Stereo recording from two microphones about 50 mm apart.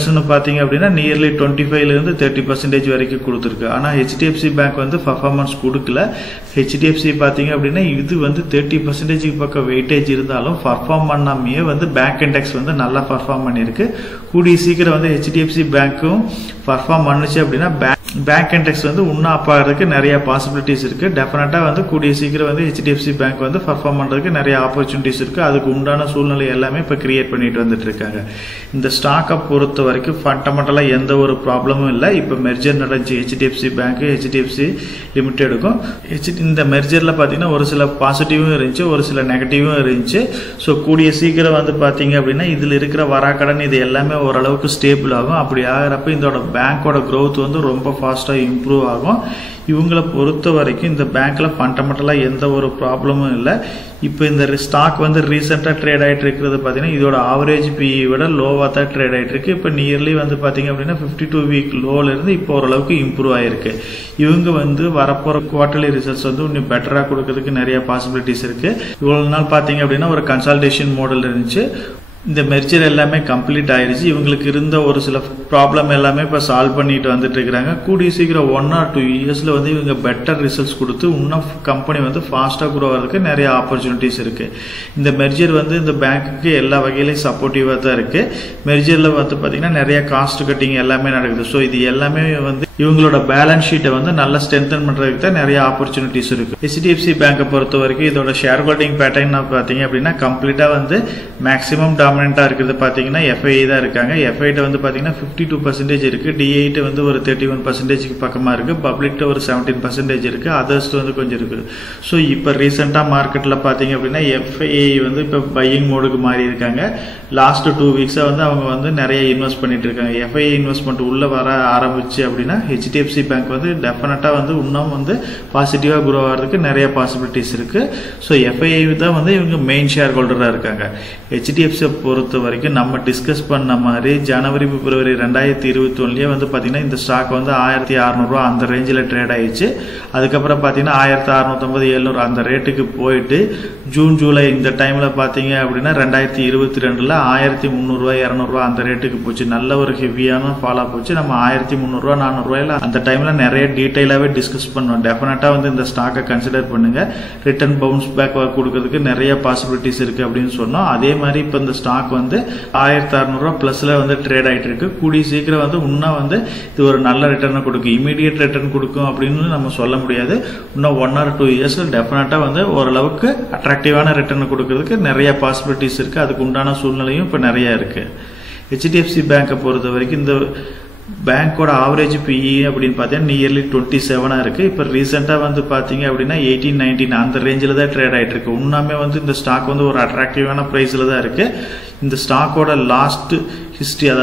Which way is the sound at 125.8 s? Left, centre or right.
Centre.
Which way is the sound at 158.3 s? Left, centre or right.
Left.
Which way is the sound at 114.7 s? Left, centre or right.
Centre.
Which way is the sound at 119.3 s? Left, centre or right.
Centre.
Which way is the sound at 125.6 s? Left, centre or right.
Centre.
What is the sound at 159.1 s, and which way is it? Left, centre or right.
A man's voice, centre.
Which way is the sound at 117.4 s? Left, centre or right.
Centre.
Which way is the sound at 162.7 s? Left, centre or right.
Centre.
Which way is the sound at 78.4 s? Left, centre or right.
Left.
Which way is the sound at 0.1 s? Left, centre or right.
Centre.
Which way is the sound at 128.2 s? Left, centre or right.
Centre.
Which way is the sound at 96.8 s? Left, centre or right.
Centre.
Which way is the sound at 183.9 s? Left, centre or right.
Centre.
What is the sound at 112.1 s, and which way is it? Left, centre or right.
A man's voice, centre.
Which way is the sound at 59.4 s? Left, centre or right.
Left.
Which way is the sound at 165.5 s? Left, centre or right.
Left.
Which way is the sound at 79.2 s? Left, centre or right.
Centre.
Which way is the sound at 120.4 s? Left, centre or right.
Centre.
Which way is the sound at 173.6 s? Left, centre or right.
Centre.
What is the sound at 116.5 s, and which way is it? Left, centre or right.
A man's voice, left.